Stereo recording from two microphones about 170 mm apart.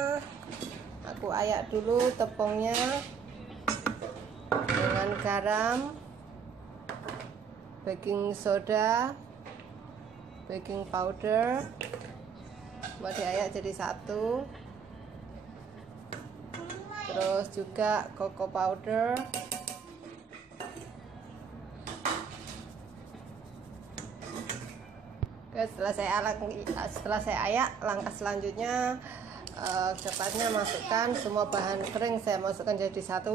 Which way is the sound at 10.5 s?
15° right (ahead or behind).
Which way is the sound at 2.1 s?
15° right (ahead or behind).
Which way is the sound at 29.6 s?
20° right (ahead or behind).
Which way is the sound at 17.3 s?
10° right (ahead or behind).